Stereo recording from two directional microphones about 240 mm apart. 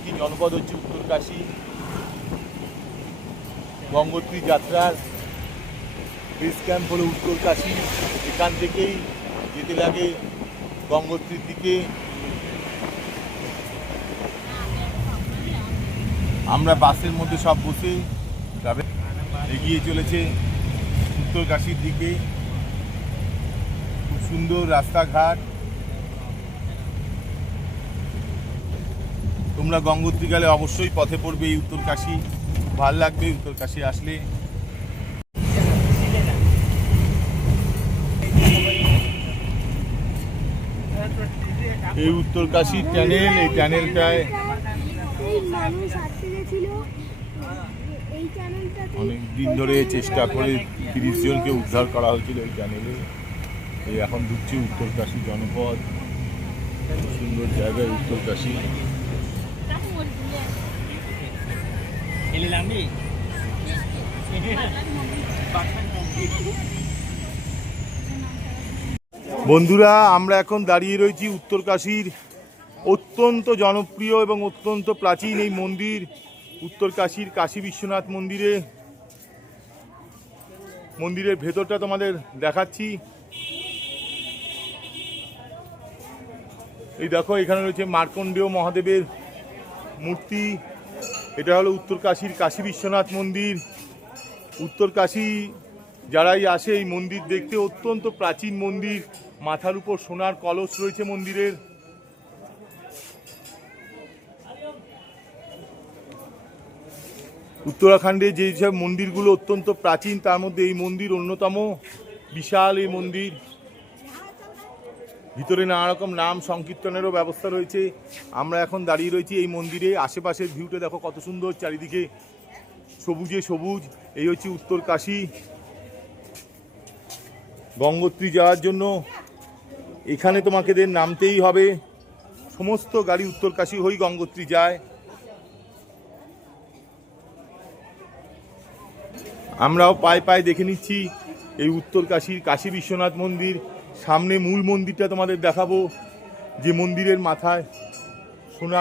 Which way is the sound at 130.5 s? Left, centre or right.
Centre.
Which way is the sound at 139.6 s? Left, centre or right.
Centre.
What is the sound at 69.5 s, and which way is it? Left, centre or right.
A man's voice, centre.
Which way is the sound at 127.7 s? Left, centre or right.
Centre.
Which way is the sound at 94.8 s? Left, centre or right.
Centre.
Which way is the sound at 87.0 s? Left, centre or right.
Centre.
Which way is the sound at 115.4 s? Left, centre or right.
Centre.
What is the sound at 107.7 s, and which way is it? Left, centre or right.
A man's voice, centre.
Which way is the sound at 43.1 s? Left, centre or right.
Centre.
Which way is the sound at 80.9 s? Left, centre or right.
Centre.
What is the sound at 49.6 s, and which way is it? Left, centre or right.
Speech, centre.